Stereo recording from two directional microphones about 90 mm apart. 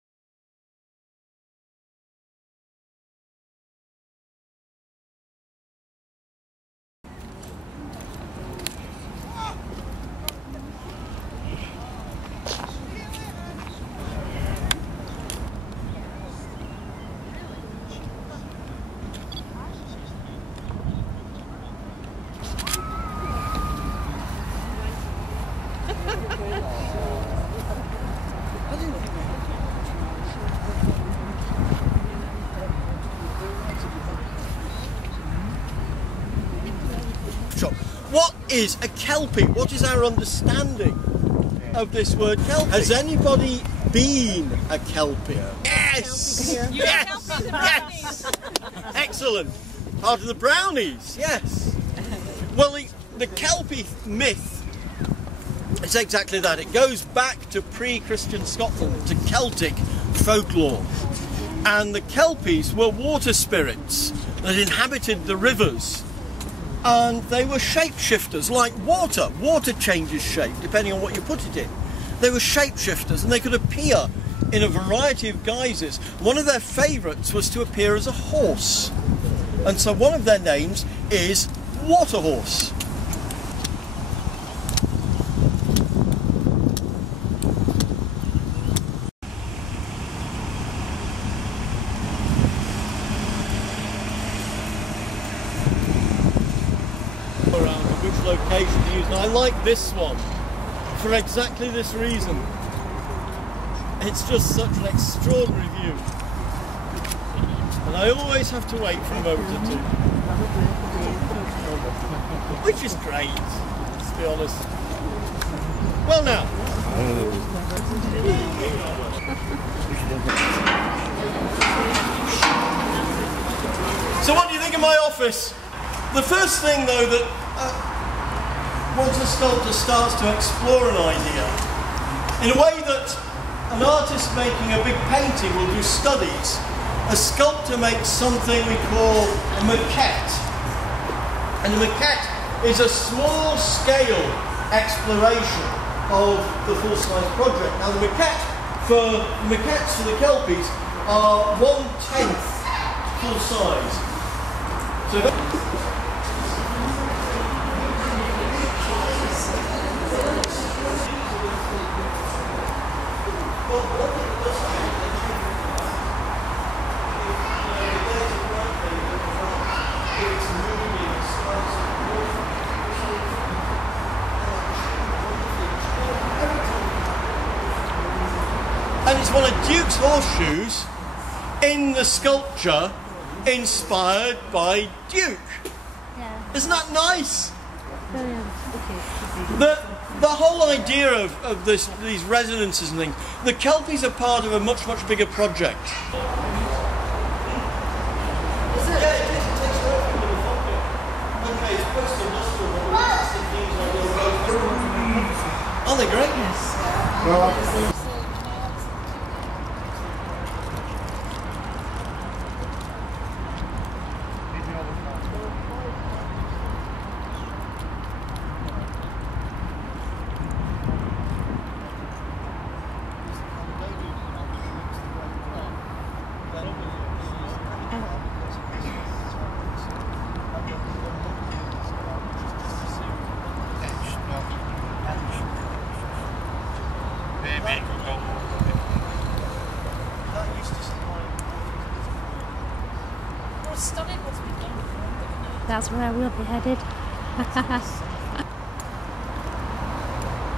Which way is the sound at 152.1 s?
Centre (ahead or behind).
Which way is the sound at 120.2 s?
Centre (ahead or behind).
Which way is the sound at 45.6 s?
5° right (ahead or behind).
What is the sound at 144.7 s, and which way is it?
Speech, centre (ahead or behind).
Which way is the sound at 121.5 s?
Centre (ahead or behind).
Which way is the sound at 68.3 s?
Centre (ahead or behind).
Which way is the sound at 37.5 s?
Centre (ahead or behind).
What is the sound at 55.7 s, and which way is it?
Speech, centre (ahead or behind).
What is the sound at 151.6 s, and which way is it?
A man's voice, 15° left (ahead or behind).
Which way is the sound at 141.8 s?
15° left (ahead or behind).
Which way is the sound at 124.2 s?
Centre (ahead or behind).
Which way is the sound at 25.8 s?
15° right (ahead or behind).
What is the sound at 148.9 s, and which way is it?
Speech, 20° left (ahead or behind).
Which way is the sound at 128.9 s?
Centre (ahead or behind).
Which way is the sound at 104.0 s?
10° right (ahead or behind).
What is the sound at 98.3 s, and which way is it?
Speech, 10° right (ahead or behind).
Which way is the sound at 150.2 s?
15° left (ahead or behind).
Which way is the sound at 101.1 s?
10° right (ahead or behind).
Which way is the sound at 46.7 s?
Centre (ahead or behind).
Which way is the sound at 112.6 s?
10° right (ahead or behind).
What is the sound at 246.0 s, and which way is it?
Speech, 5° left (ahead or behind).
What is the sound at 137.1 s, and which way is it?
Speech, centre (ahead or behind).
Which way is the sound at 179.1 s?
5° right (ahead or behind).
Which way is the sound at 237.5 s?
Centre (ahead or behind).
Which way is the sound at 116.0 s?
10° right (ahead or behind).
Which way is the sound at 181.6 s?
10° right (ahead or behind).